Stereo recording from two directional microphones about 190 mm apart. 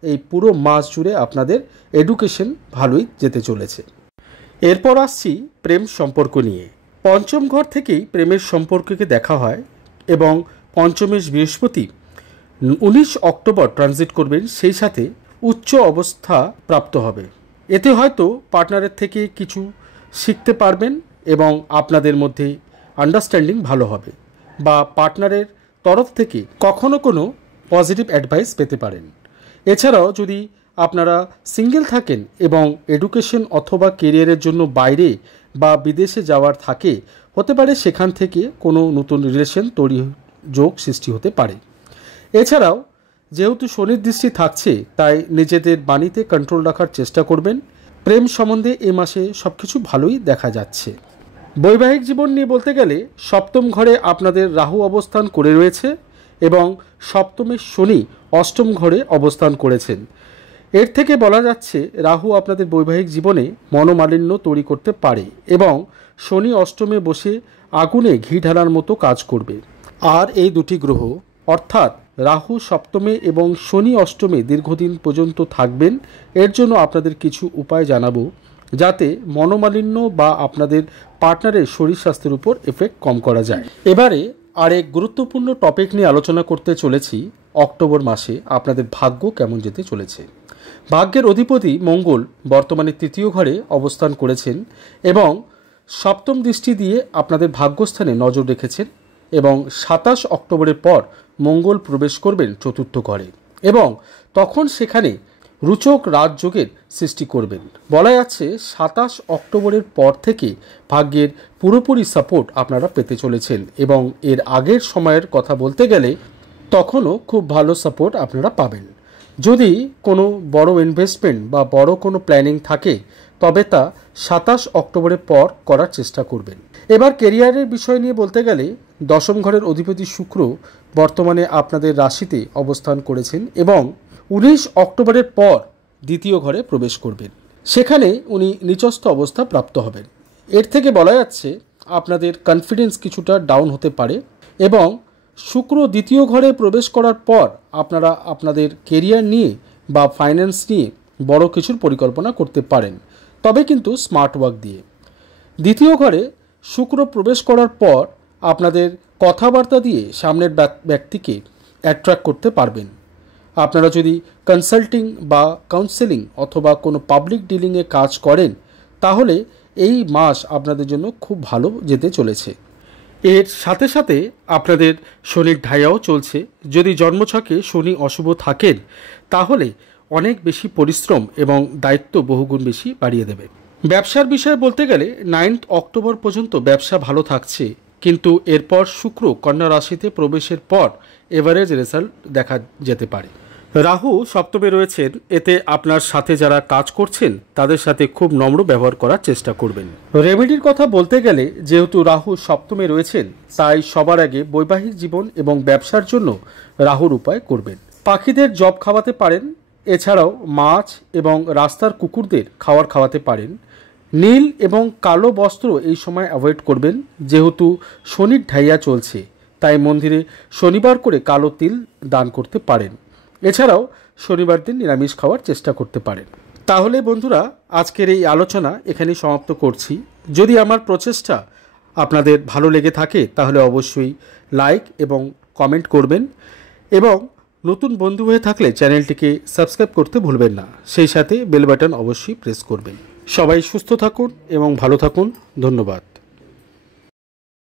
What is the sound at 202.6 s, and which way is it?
Speech, 25° right (ahead or behind).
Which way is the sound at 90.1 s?
30° right (ahead or behind).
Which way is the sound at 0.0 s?
30° right (ahead or behind).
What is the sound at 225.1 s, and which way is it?
A man's voice, 25° right (ahead or behind).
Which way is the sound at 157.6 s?
35° right (ahead or behind).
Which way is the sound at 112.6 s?
30° right (ahead or behind).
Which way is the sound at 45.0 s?
35° right (ahead or behind).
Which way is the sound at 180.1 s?
40° right (ahead or behind).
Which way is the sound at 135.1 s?
25° right (ahead or behind).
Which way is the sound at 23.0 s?
35° right (ahead or behind).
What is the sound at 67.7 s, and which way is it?
A man's voice, 35° right (ahead or behind).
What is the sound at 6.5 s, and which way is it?
Speech, 45° right (ahead or behind).